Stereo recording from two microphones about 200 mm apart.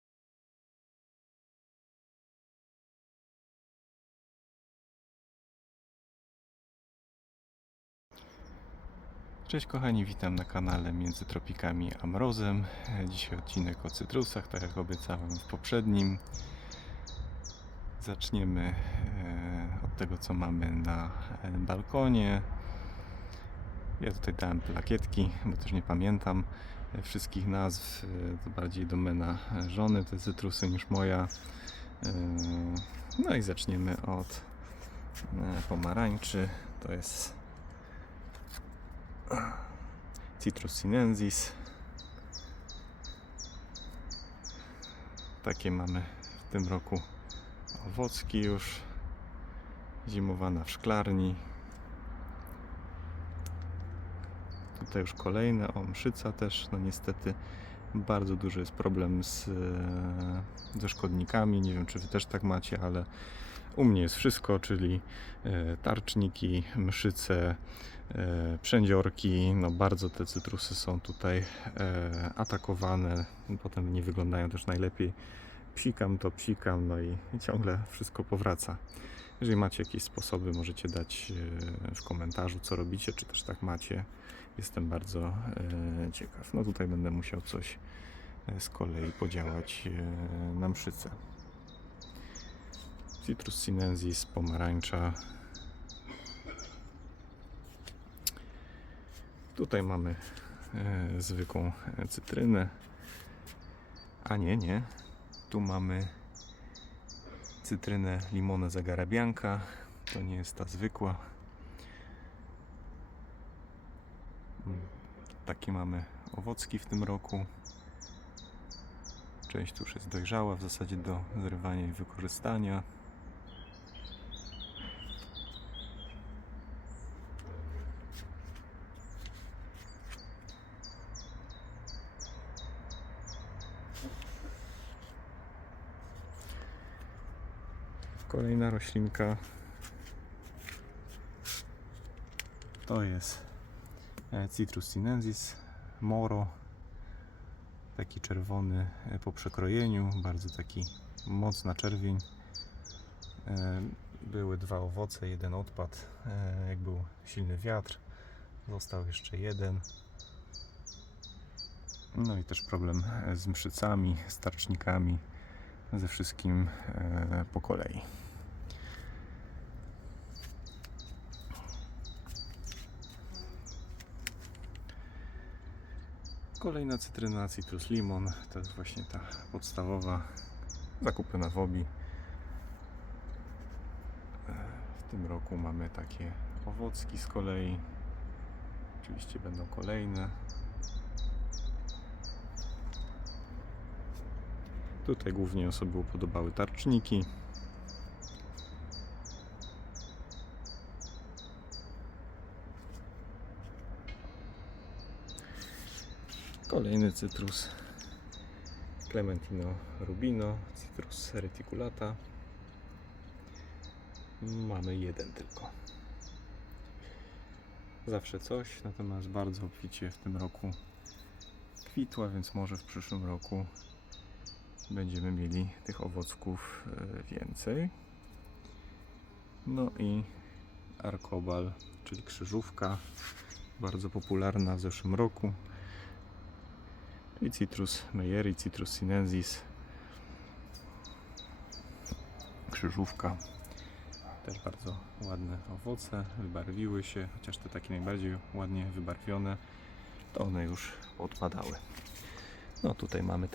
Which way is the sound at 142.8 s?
20° left (ahead or behind).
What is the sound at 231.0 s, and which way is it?
Speech, centre (ahead or behind).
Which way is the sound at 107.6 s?
Centre (ahead or behind).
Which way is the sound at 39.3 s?
5° left (ahead or behind).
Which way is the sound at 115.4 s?
5° left (ahead or behind).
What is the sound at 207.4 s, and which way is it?
Speech, 25° left (ahead or behind).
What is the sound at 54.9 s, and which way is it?
Speech, 5° left (ahead or behind).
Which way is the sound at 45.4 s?
5° left (ahead or behind).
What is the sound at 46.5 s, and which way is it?
Speech, 5° left (ahead or behind).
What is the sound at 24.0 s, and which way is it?
Speech, 5° left (ahead or behind).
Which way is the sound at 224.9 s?
5° left (ahead or behind).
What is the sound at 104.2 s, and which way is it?
Speech, 5° left (ahead or behind).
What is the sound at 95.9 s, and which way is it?
Bird, 55° left (ahead or behind).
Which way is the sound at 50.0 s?
Centre (ahead or behind).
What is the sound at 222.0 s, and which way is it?
Speech, 5° left (ahead or behind).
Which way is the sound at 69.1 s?
Centre (ahead or behind).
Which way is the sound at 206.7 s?
30° left (ahead or behind).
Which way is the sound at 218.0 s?
5° left (ahead or behind).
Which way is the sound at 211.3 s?
5° left (ahead or behind).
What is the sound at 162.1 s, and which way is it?
Speech, 20° left (ahead or behind).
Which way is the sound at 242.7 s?
10° left (ahead or behind).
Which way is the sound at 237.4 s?
5° left (ahead or behind).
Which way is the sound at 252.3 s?
Centre (ahead or behind).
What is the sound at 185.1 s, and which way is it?
Speech, 5° left (ahead or behind).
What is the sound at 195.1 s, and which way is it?
Speech, centre (ahead or behind).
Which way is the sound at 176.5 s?
10° left (ahead or behind).